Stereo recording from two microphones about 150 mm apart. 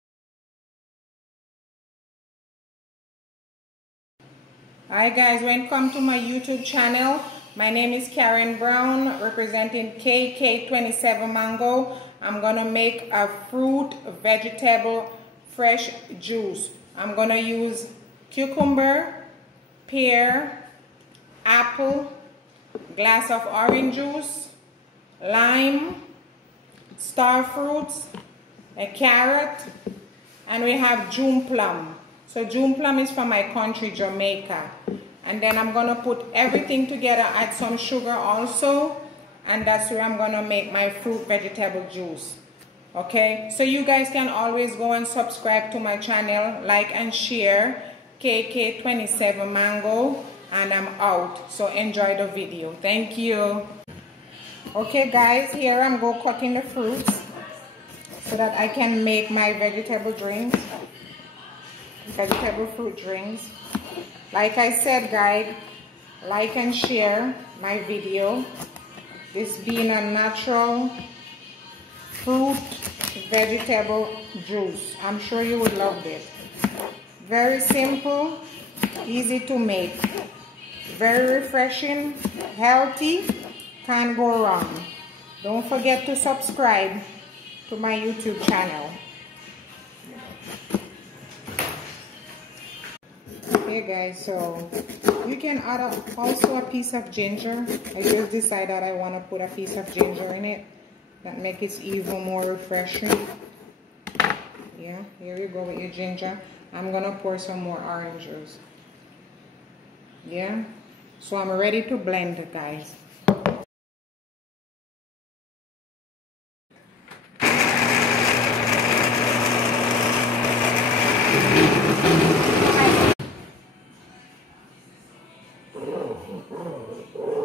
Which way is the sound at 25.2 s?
40° right (ahead or behind).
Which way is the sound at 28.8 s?
40° right (ahead or behind).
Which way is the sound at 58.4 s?
40° right (ahead or behind).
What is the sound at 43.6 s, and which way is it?
A woman's voice, 40° right (ahead or behind).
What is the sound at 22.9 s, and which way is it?
A woman's voice, 40° right (ahead or behind).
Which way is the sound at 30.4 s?
40° right (ahead or behind).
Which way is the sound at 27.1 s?
40° right (ahead or behind).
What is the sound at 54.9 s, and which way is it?
A woman's voice, 40° right (ahead or behind).